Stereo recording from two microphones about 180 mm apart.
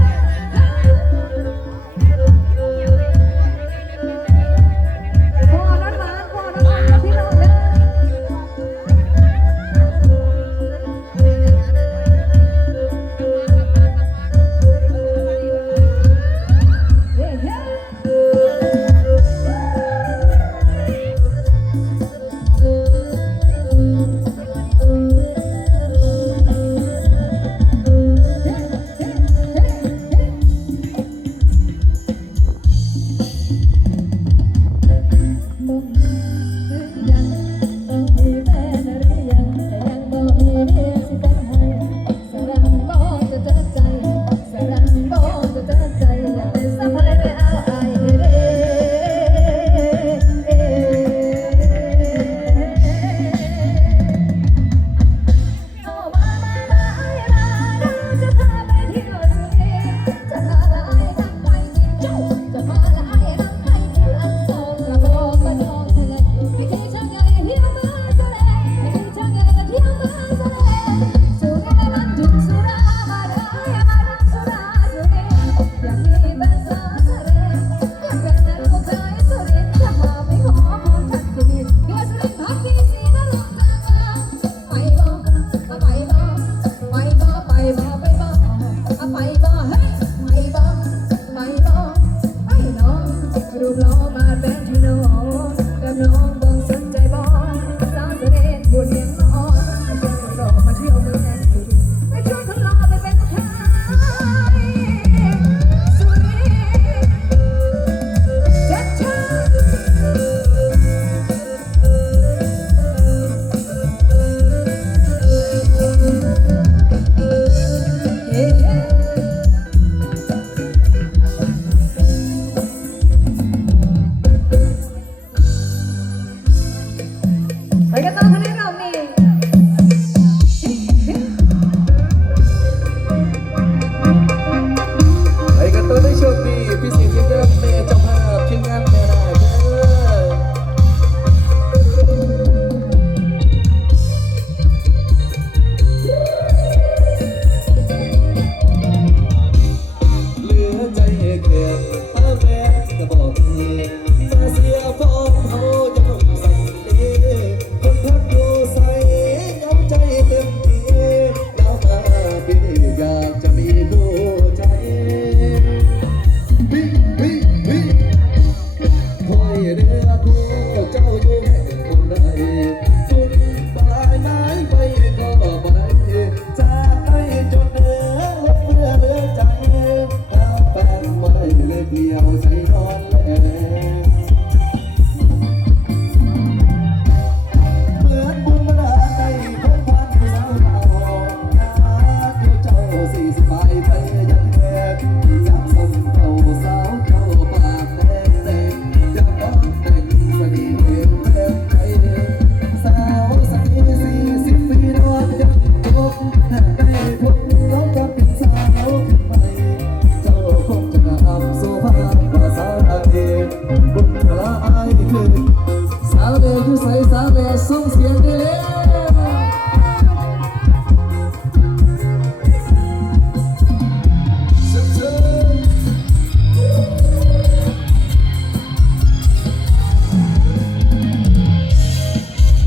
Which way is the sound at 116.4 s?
Centre (ahead or behind).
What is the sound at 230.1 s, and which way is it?
Music, 20° left (ahead or behind).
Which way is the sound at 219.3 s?
50° left (ahead or behind).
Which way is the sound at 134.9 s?
10° left (ahead or behind).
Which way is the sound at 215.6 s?
25° left (ahead or behind).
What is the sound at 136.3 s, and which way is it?
Music, 10° left (ahead or behind).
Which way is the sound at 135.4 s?
5° right (ahead or behind).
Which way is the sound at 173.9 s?
60° left (ahead or behind).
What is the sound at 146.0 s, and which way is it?
Music, 60° left (ahead or behind).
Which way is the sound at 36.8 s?
45° left (ahead or behind).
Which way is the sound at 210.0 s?
35° left (ahead or behind).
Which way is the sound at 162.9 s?
50° left (ahead or behind).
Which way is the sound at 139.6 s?
Centre (ahead or behind).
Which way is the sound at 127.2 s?
10° left (ahead or behind).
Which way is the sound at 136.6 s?
5° right (ahead or behind).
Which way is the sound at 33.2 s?
40° left (ahead or behind).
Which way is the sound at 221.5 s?
15° left (ahead or behind).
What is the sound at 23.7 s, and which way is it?
Music, 25° left (ahead or behind).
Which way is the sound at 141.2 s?
15° left (ahead or behind).